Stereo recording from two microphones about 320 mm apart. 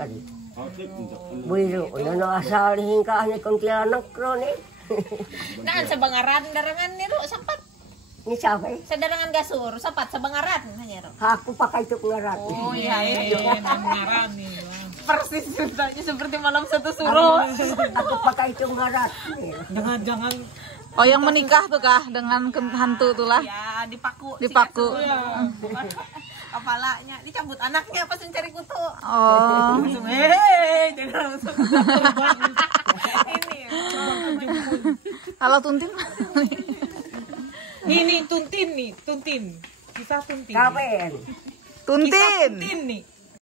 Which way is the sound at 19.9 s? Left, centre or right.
Centre.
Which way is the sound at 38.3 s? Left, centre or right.
Right.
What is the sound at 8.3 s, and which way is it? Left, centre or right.
Speech, centre.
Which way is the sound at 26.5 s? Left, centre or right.
Centre.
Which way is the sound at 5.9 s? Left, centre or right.
Centre.